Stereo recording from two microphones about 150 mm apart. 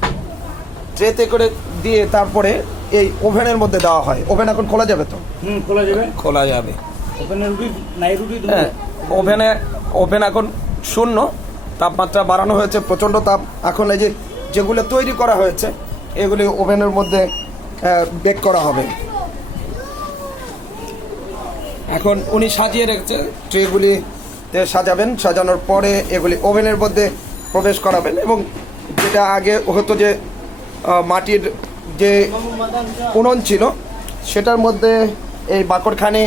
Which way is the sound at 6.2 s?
25° left (ahead or behind).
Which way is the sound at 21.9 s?
45° left (ahead or behind).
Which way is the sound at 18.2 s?
35° left (ahead or behind).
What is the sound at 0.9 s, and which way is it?
A man's voice, 10° left (ahead or behind).